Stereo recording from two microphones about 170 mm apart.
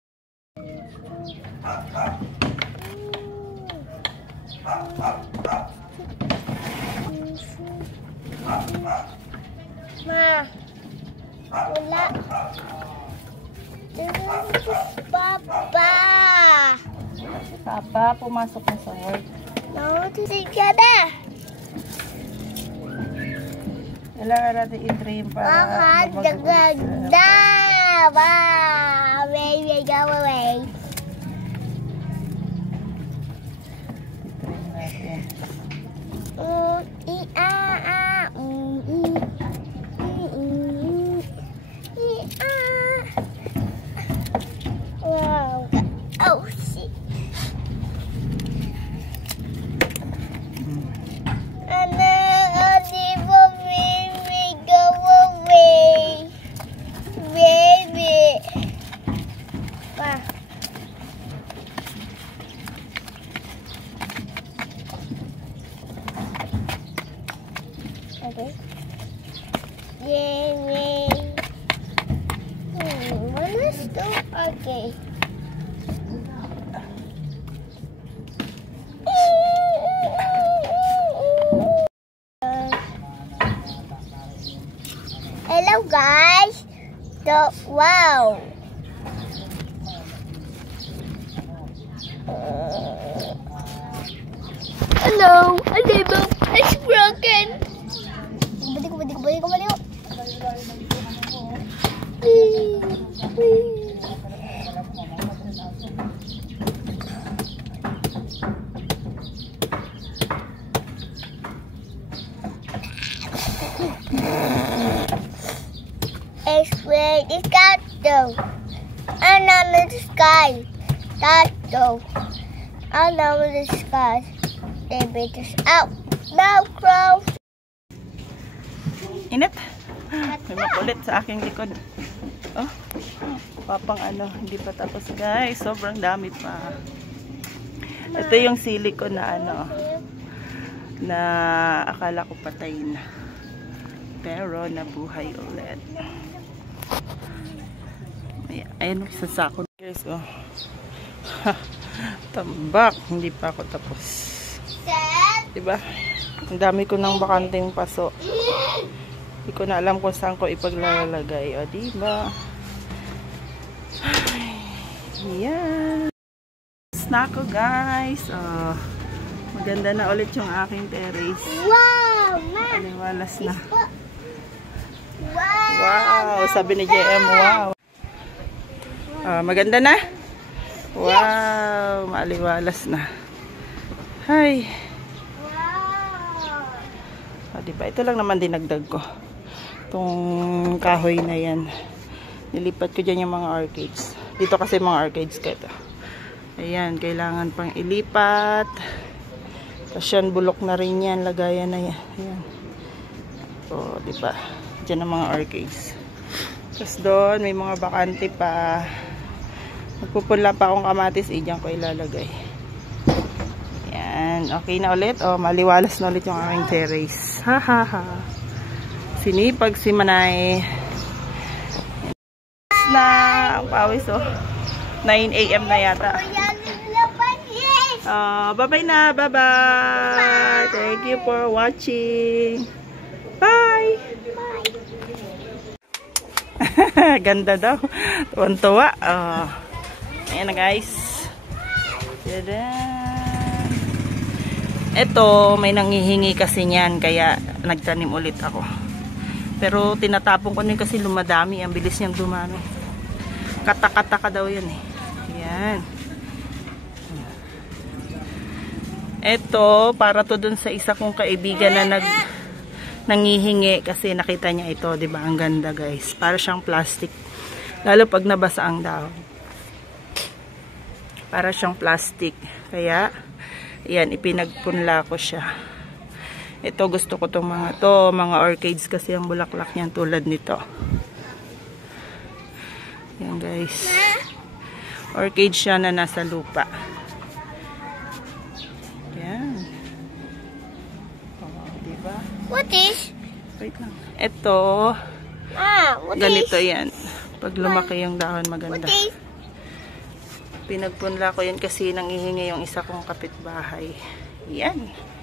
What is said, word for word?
Ma, wala. Papa. Si Papa, pumasok na sa work. No, tusig ka na. Kailangan natin i-train para magaganda. Ba, away, away, go away. I-train natin. Uh, i-a, a, um, i, i, i, i-a. Wow. Oh, shit. And then, I'll leave a baby go away. Baby. Pa. Okay. Baby. Hmm, what is this? Okay. Hello guys. The wow. Uh, hello. Hello. It's broken. Balik, balik, balik, balik. Explain the tattoo. And on the sky. Tattoo. And over the sky. They beat us out. Now crow. Init. May makulit sa aking likod. Oh. Papang ano, hindi pa tapos guys. Sobrang dami pa. Ito yung sili ko na ano. Na akala ko patay na. Pero nabuhay ulit. Ayan sa sako guys, oh. Tambak, hindi pa ako tapos. Diba? Ang dami ko ng bakanting paso. Hindi ko na alam kung saan ko ipaglalagay. O, diba? Ayan. Nako guys, oh, maganda na ulit yung aking terrace. Wow, ma! Paliwalas na. Wow! Wow! Sabi ni J M, wow! Oh, maganda na? Wow! Maliwalas na. Hi! Wow! Oh, diba? Ito lang naman dinagdag ko. Itong kahoy na yan. Nilipat ko dyan yung mga arcades. Dito kasi mga arcades ka ito. Ayan, kailangan pang ilipat. Tapos yan, bulok na rin yan. Lagayan na yan. Ayan. O, diba? Diyan ang mga arcades. Tapos doon, may mga bakante pa. Magpupunla pa akong kamatis. Eh, diyan ko ilalagay. Ayan. Okay na ulit. O, maliwalas na ulit yung aking terrace. Ha, ha, ha. Sinipag si Manay. Na, ang pawis, oh. nine A M na yata. Uh, bye-bye na. Bye-bye. Thank you for watching. Bye. Bye. Ganda daw. Tuwan-tuwa. Uh, ayan na guys. Tadan. Ito, may nanghihingi kasi niyan. Kaya nagtanim ulit ako. Pero tinatapon ko din kasi lumadami. Ang bilis niyang dumami. Kata-kata daw yan eh. Yan. Ito, para to dun sa isa kong kaibigan na nag nangihingi kasi nakita niya ito, 'di ba? Ang ganda, guys. Para siyang plastic. Lalo pag nabasa ang dahon. Para siyang plastic. Kaya yan, ipinagpunla ko siya. Ito, gusto ko tong mga to, mga orchids kasi ang bulaklak niyan tulad nito. Yan, guys. Orchid siya na nasa lupa. Yan. Oh, diba? What is? Wait lang. Ito. Ah, what ganito is? Yan. Pag lumaki yung dahon, maganda. What is? Pinagpunla ko yan kasi nangihingi yung isa kong kapitbahay. Yan.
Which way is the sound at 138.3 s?
10° left (ahead or behind).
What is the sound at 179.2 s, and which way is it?
Speech, 10° left (ahead or behind).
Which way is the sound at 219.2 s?
10° right (ahead or behind).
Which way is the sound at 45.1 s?
40° left (ahead or behind).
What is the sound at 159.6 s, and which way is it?
A woman's voice, 5° left (ahead or behind).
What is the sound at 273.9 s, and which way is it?
Speech, centre (ahead or behind).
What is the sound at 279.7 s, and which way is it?
Speech, centre (ahead or behind).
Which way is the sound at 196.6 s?
5° left (ahead or behind).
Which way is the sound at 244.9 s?
Centre (ahead or behind).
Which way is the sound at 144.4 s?
15° left (ahead or behind).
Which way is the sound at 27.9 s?
30° left (ahead or behind).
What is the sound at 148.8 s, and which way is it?
A woman's voice, 30° right (ahead or behind).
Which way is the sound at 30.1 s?
45° left (ahead or behind).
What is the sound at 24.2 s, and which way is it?
Speech, 10° left (ahead or behind).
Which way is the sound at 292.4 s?
25° right (ahead or behind).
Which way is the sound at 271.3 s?
5° right (ahead or behind).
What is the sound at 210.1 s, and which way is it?
Speech, 5° left (ahead or behind).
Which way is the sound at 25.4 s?
45° left (ahead or behind).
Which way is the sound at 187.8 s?
5° left (ahead or behind).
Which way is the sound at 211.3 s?
Centre (ahead or behind).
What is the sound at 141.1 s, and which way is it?
Speech, 15° left (ahead or behind).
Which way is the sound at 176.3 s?
Centre (ahead or behind).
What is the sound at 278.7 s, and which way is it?
Speech, 25° left (ahead or behind).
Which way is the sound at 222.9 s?
10° left (ahead or behind).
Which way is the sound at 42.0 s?
50° left (ahead or behind).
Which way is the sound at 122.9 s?
5° left (ahead or behind).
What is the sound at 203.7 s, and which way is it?
Speech, 5° left (ahead or behind).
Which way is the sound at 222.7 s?
15° right (ahead or behind).